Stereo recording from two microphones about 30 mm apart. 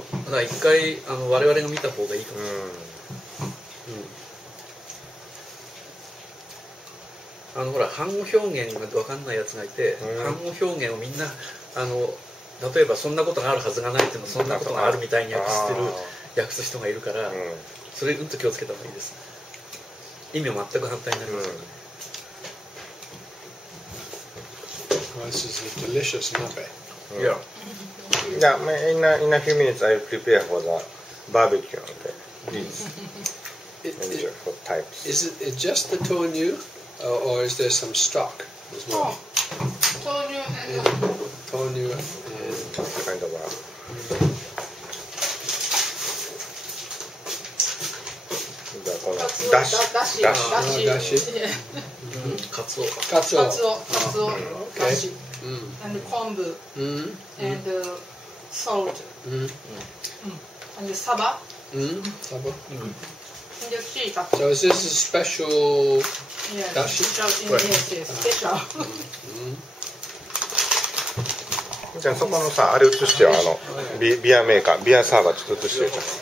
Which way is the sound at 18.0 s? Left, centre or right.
Centre.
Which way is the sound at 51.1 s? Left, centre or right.
Centre.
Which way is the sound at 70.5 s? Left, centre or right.
Centre.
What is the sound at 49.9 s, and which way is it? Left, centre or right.
Speech, right.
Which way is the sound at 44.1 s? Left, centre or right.
Centre.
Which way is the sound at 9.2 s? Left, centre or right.
Right.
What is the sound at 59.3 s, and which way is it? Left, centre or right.
Speech, centre.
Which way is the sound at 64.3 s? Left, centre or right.
Centre.